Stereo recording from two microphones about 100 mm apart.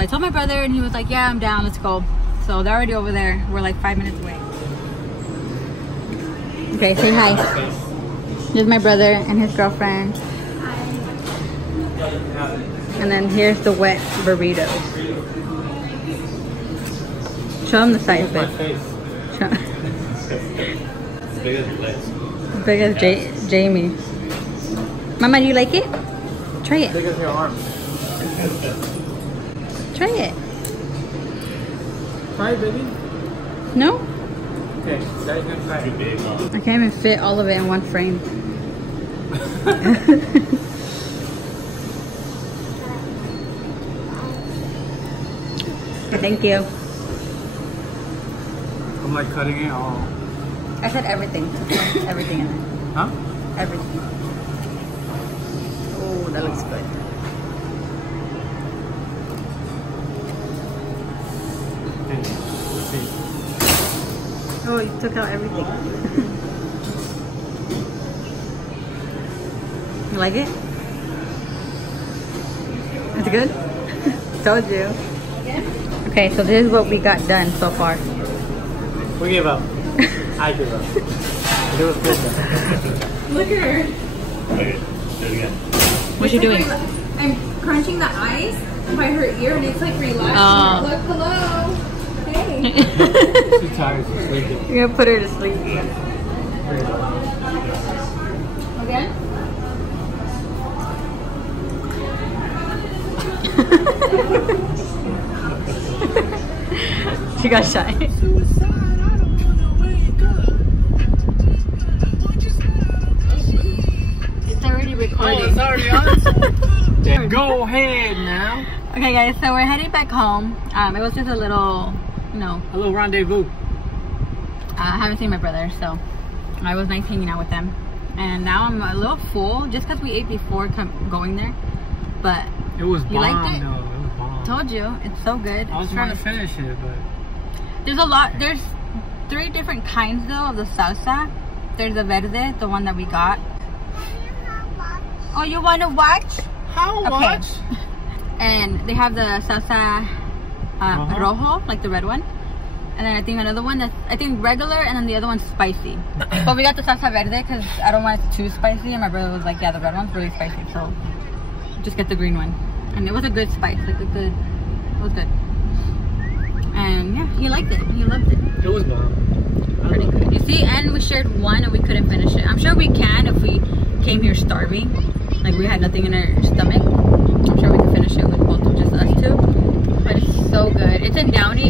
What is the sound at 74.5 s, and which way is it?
Speech, 25° right (ahead or behind).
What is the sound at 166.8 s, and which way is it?
Speech, 15° right (ahead or behind).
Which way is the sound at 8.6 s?
60° right (ahead or behind).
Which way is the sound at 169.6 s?
10° right (ahead or behind).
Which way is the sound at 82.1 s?
25° right (ahead or behind).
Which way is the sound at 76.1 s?
15° right (ahead or behind).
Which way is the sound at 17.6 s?
20° right (ahead or behind).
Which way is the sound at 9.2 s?
30° right (ahead or behind).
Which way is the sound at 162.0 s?
10° right (ahead or behind).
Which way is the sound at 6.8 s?
35° right (ahead or behind).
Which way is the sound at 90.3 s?
75° right (ahead or behind).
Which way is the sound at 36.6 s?
30° right (ahead or behind).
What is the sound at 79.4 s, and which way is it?
A man's voice, 15° right (ahead or behind).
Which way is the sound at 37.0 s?
45° right (ahead or behind).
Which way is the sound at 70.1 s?
25° right (ahead or behind).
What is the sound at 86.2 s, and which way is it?
Speech, 90° right.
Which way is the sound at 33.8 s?
15° right (ahead or behind).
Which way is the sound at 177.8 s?
15° right (ahead or behind).